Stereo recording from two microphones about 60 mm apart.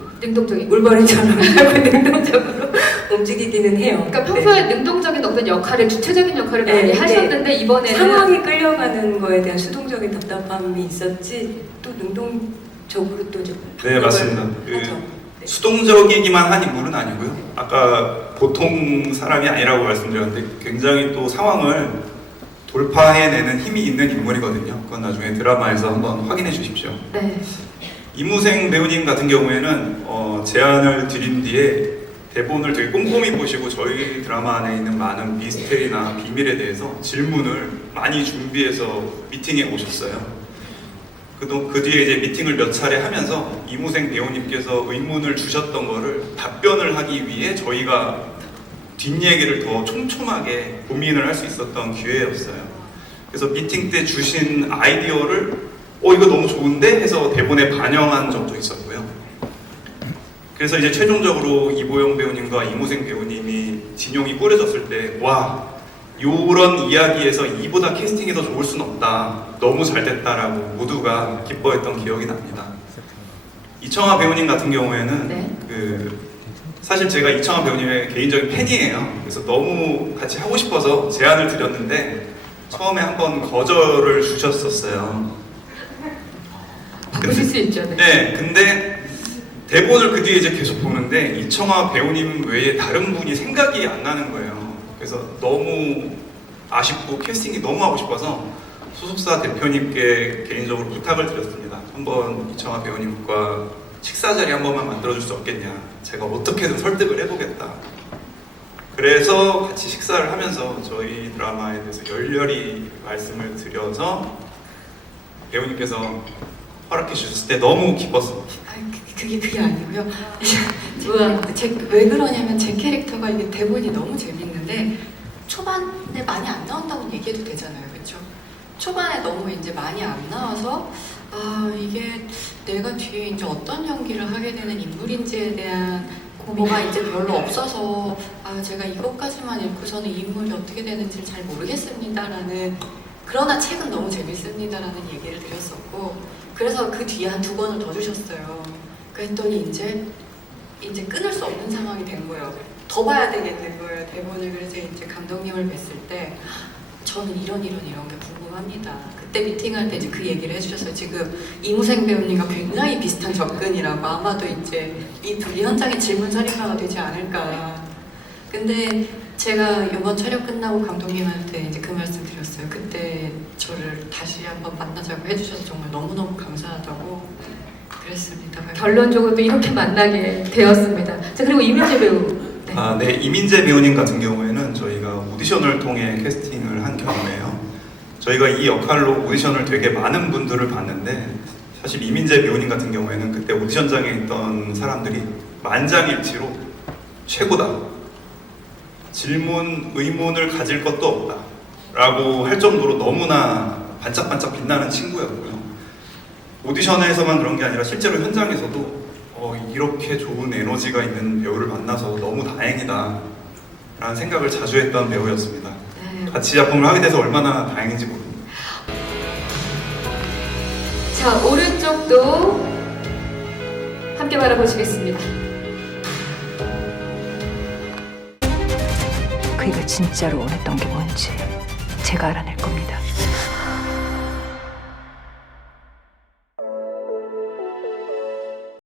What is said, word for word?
능동적인 물벌이처럼 능동적으로 움직이기는 해요. 그러니까 평소에 네. 능동적인 어떤 역할을 주체적인 역할을 네, 많이 하셨는데 이번에는 상황이 끌려가는 거에 대한 수동적인 답답함이 있었지 또 능동적으로 또 좀 네 맞습니다. 그 네. 수동적이기만 한 인물은 아니고요. 아까 보통 사람이 아니라고 말씀드렸는데 굉장히 또 상황을 돌파해내는 힘이 있는 인물이거든요. 그건 나중에 드라마에서 한번 확인해 주십시오. 네. 이무생 배우님 같은 경우에는 어, 제안을 드린 뒤에 대본을 되게 꼼꼼히 보시고 저희 드라마 안에 있는 많은 미스테리나 비밀에 대해서 질문을 많이 준비해서 미팅에 오셨어요. 그, 그 뒤에 이제 미팅을 몇 차례 하면서 이무생 배우님께서 의문을 주셨던 거를 답변을 하기 위해 저희가 뒷얘기를 더 촘촘하게 고민을 할 수 있었던 기회였어요. 그래서 미팅 때 주신 아이디어를 어 이거 너무 좋은데? 해서 대본에 반영한 적도 있었고요. 그래서 이제 최종적으로 이보영 배우님과 이무생 배우님이 진용이 꾸려졌을 때 와 요런 이야기에서 이보다 캐스팅이 더 좋을 순 없다. 너무 잘 됐다라고 모두가 기뻐했던 기억이 납니다. 이청아 배우님 같은 경우에는 네. 그 사실 제가 이청아 배우님의 개인적인 팬이에요. 그래서 너무 같이 하고 싶어서 제안을 드렸는데 처음에 한번 거절을 주셨었어요. 바꾸실 수 있죠. 네. 네, 근데 대본을 그 뒤에 이제 계속 보는데 이청아 배우님 외에 다른 분이 생각이 안 나는 거예요. 그래서 너무 아쉽고 캐스팅이 너무 하고 싶어서 소속사 대표님께 개인적으로 부탁을 드렸습니다. 한번 이청아 배우님과 식사 자리 한 번만 만들어줄 수 없겠냐. 제가 어떻게든 설득을 해보겠다. 그래서 같이 식사를 하면서 저희 드라마에 대해서 열렬히 말씀을 드려서 배우님께서 허락해 주셨을 때 너무 기뻤습니다. 아, 그게 그게 아니고요. 제, 왜 그러냐면 제 캐릭터가 이게 대본이 너무 재밌는데 초반에 많이 안 나온다고 얘기해도 되잖아요, 그렇죠? 초반에 너무 이제 많이 안 나와서 아 이게 내가 뒤에 이제 어떤 연기를 하게 되는 인물인지에 대한 고민가 이제 별로 없어서 아 제가 이것까지만 읽고서는 이 인물이 어떻게 되는지 잘 모르겠습니다라는 그러나 책은 너무 재밌습니다라는 얘기를 드렸었고 그래서 그 뒤에 한 두 번을 더 주셨어요. 그랬더니 이제 이제 끊을 수 없는 상황이 된 거예요. 더 봐야 되겠는 거예요, 대본을. 그래서 이제 감독님을 뵀을 때 저는 이런 이런 이런 게 궁금합니다. 그때 미팅할 때 이제 그 얘기를 해주셨어요. 지금 이무생 배우님과 굉장히 비슷한 접근이라고 아마도 이제 이 둘이 현장의 질문살인마가 되지 않을까. 근데 제가 이번 촬영 끝나고 감독님한테 이제 그 말씀 드렸어요. 그때 저를 다시 한번 만나자고 해주셔서 정말 너무너무 감사하다고 그랬습니다. 결론적으로 또 이렇게 만나게 되었습니다. 자, 그리고 이민재 배우. 네. 아, 네, 이민재 배우님 같은 경우에는 저희가 오디션을 통해 캐스팅을 한 경우예요. 저희가 이 역할로 오디션을 되게 많은 분들을 봤는데 사실 이민재 배우님 같은 경우에는 그때 오디션장에 있던 사람들이 만장일치로 최고다. 질문, 의문을 가질 것도 없다. 라고 할 정도로 너무나 반짝반짝 빛나는 친구였고요. 오디션에서만 그런 게 아니라 실제로 현장에서도 어, 이렇게 좋은 에너지가 있는 배우를 만나서 너무 다행이다 라는 생각을 자주 했던 배우였습니다. 네. 같이 작품을 하게 돼서 얼마나 다행인지 모릅니다. 자, 오른쪽도 함께 바라보시겠습니다. 그이가 진짜로 원했던 게 뭔지 제가 알아낼 겁니다.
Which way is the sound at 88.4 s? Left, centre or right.
Centre.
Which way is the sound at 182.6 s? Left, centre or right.
Right.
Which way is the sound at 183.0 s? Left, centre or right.
Right.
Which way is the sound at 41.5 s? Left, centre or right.
Centre.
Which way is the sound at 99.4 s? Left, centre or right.
Centre.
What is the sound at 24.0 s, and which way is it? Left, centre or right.
A man's voice, centre.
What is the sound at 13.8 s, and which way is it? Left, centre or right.
A man's voice, centre.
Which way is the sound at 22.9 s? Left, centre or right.
Right.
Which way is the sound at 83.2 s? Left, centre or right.
Right.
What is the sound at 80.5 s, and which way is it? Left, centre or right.
A man's voice, centre.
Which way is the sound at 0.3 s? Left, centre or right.
Centre.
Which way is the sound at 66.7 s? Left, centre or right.
Centre.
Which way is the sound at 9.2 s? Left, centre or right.
Centre.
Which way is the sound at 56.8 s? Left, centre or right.
Right.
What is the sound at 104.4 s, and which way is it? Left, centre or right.
A man's voice, centre.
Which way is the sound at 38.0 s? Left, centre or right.
Centre.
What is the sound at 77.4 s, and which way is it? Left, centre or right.
A man's voice, centre.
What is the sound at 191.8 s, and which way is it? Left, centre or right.
A man's voice, centre.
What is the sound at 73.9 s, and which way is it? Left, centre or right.
A man's voice, centre.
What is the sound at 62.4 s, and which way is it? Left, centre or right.
A man's voice, right.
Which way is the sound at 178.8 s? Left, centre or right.
Centre.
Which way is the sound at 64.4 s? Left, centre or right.
Centre.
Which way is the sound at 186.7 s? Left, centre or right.
Right.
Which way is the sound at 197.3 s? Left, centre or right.
Right.